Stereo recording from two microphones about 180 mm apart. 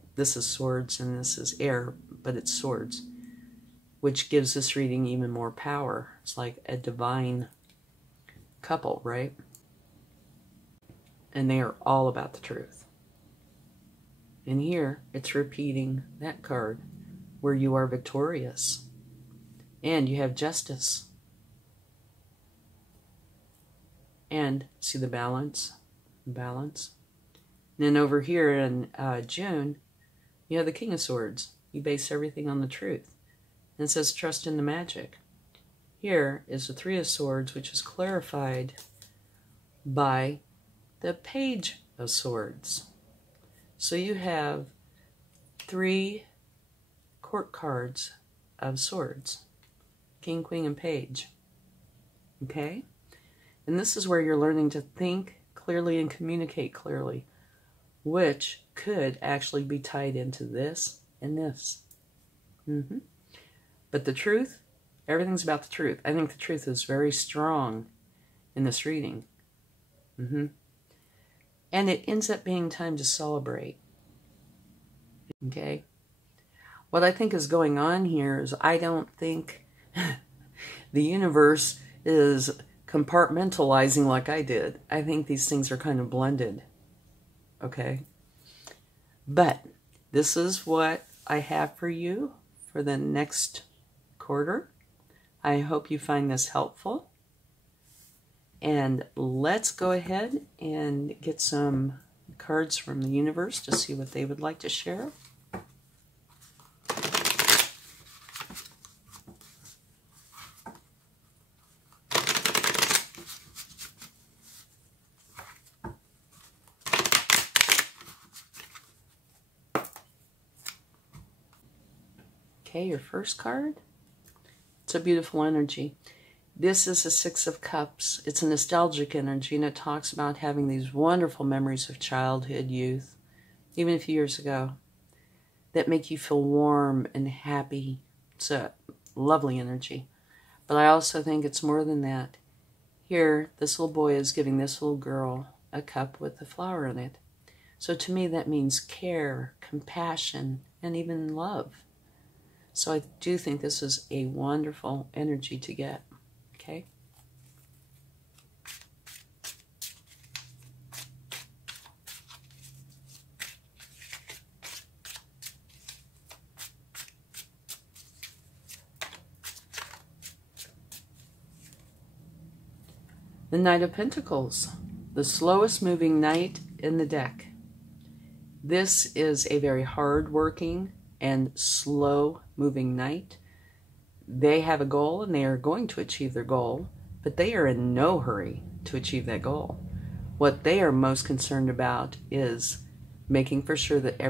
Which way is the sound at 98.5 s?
Centre (ahead or behind).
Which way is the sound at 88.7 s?
5° right (ahead or behind).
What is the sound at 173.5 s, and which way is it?
Speech, 10° right (ahead or behind).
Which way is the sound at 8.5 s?
Centre (ahead or behind).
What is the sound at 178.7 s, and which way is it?
Speech, 5° right (ahead or behind).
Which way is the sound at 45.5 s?
10° left (ahead or behind).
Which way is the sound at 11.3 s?
5° right (ahead or behind).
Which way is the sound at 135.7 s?
5° right (ahead or behind).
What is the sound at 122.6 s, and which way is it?
Speech, 5° right (ahead or behind).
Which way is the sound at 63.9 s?
5° right (ahead or behind).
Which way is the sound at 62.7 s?
5° right (ahead or behind).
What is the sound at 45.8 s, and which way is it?
Speech, 5° right (ahead or behind).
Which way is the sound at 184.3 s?
5° right (ahead or behind).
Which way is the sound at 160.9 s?
Centre (ahead or behind).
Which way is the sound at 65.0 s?
10° right (ahead or behind).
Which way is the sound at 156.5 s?
5° right (ahead or behind).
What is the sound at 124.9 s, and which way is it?
Speech, 5° right (ahead or behind).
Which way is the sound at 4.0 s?
5° right (ahead or behind).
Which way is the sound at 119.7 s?
10° right (ahead or behind).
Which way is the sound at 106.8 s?
Centre (ahead or behind).